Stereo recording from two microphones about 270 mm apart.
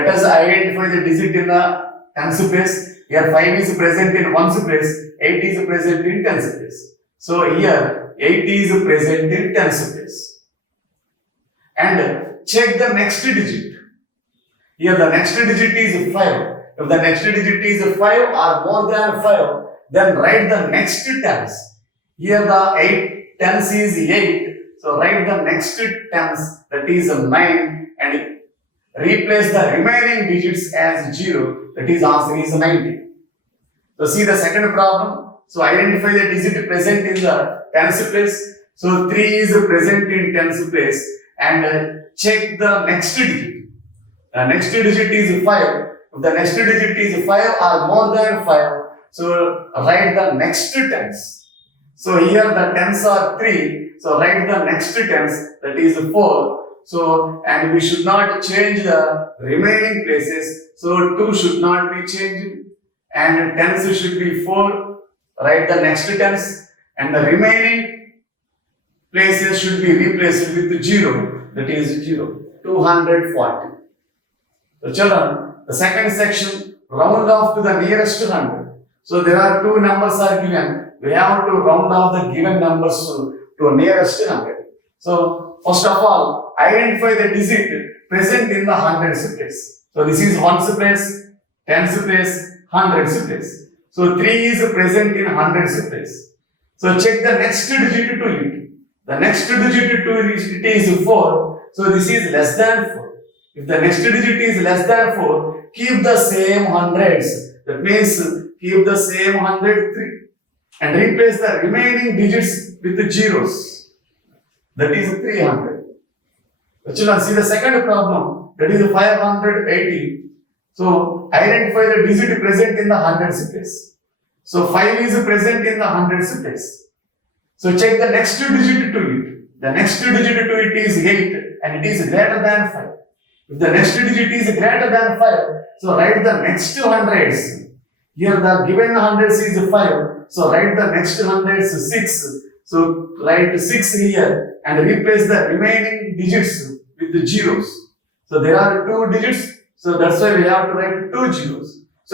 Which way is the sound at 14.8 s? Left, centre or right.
Centre.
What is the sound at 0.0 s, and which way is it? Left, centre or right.
A man's voice, centre.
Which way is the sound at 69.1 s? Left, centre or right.
Centre.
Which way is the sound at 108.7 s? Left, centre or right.
Centre.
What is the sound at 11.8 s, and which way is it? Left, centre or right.
Speech, centre.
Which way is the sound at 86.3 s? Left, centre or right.
Right.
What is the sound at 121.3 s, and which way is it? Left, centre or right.
A man's voice, centre.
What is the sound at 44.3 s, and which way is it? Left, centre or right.
A man's voice, centre.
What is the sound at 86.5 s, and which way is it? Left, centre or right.
A man's voice, centre.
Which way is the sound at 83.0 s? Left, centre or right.
Centre.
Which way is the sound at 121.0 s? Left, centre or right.
Centre.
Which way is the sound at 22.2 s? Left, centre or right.
Centre.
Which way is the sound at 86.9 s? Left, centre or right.
Centre.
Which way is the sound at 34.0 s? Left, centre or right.
Centre.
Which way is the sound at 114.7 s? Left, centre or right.
Centre.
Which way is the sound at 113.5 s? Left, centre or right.
Centre.